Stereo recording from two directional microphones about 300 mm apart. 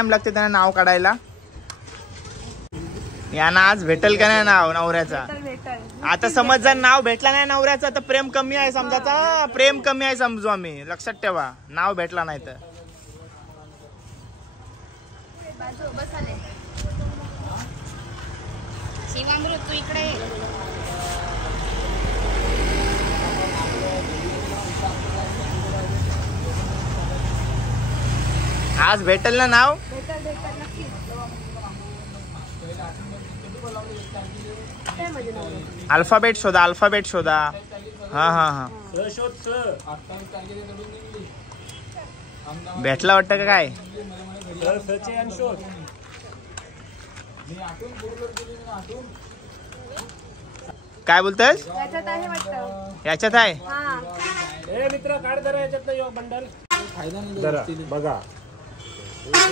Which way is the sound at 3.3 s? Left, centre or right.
Centre.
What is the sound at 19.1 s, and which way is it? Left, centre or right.
Speech, right.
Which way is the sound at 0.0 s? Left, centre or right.
Centre.